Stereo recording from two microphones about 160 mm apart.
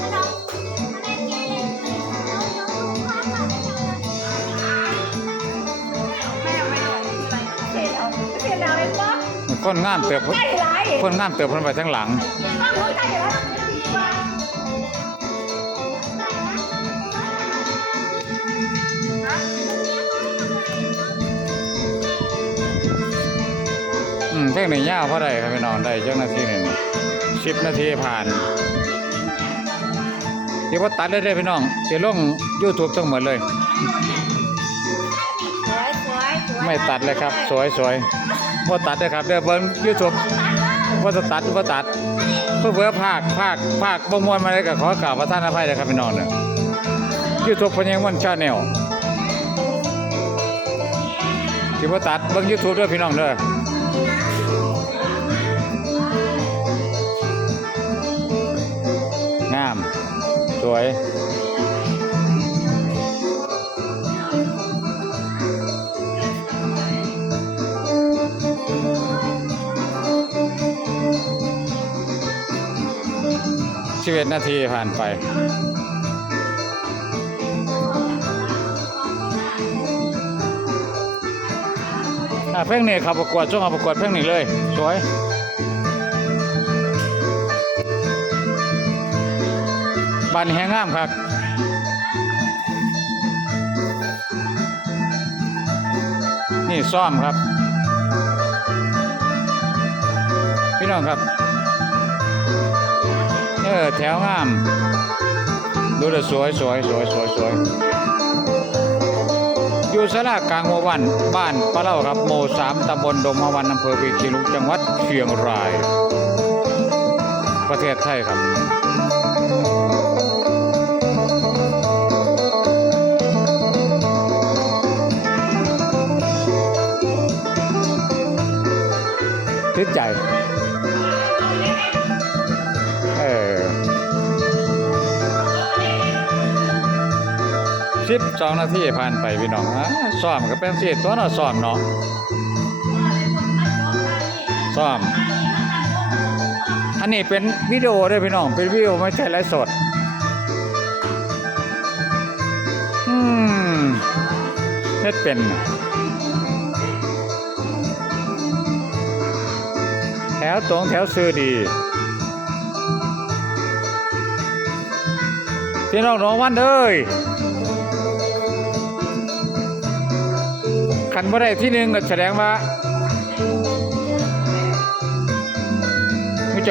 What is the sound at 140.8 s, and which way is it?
Speech, centre (ahead or behind).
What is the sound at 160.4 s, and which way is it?
A man's voice, 15° left (ahead or behind).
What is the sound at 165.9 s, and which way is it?
A man's voice, 10° left (ahead or behind).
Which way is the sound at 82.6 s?
10° left (ahead or behind).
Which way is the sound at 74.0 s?
Centre (ahead or behind).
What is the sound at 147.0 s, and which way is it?
Speech, 5° left (ahead or behind).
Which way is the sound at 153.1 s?
15° left (ahead or behind).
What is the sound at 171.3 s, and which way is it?
A man's voice, 10° left (ahead or behind).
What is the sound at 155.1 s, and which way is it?
A man's voice, 10° left (ahead or behind).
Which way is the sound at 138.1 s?
5° right (ahead or behind).